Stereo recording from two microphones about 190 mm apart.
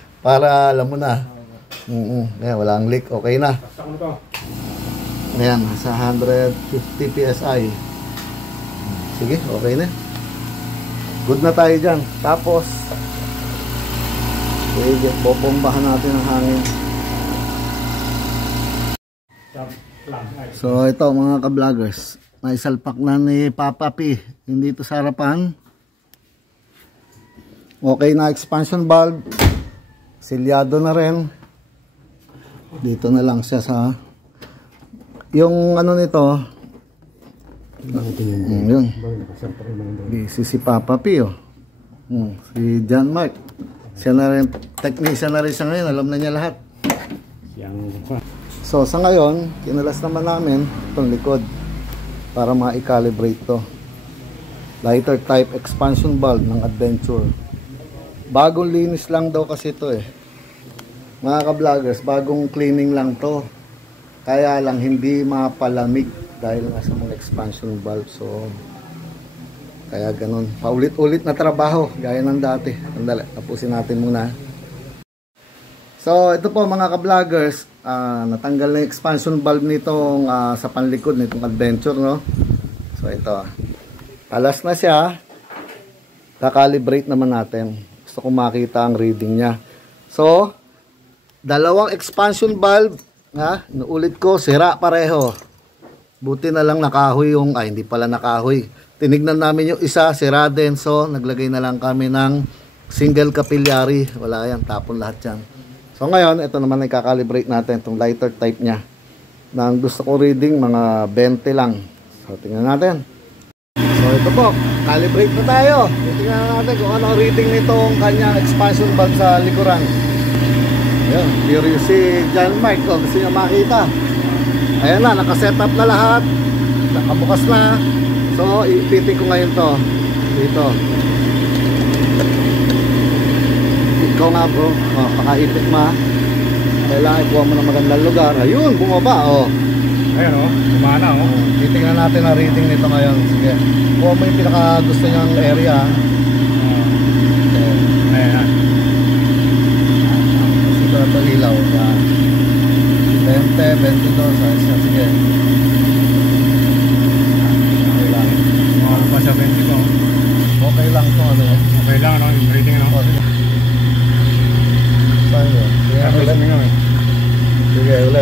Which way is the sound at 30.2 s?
15° right (ahead or behind).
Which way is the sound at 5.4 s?
5° right (ahead or behind).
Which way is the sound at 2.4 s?
Centre (ahead or behind).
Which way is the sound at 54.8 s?
10° right (ahead or behind).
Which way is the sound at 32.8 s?
25° right (ahead or behind).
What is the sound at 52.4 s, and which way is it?
Speech, 10° right (ahead or behind).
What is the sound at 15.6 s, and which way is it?
Speech, 25° right (ahead or behind).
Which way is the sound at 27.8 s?
5° right (ahead or behind).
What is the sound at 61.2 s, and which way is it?
Speech, 5° right (ahead or behind).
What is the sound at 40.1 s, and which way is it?
Speech, 10° right (ahead or behind).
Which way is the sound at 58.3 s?
10° right (ahead or behind).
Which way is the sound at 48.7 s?
20° right (ahead or behind).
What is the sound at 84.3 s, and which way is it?
A man's voice, 10° right (ahead or behind).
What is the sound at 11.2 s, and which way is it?
Speech, 5° right (ahead or behind).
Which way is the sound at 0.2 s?
Centre (ahead or behind).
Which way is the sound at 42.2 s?
10° right (ahead or behind).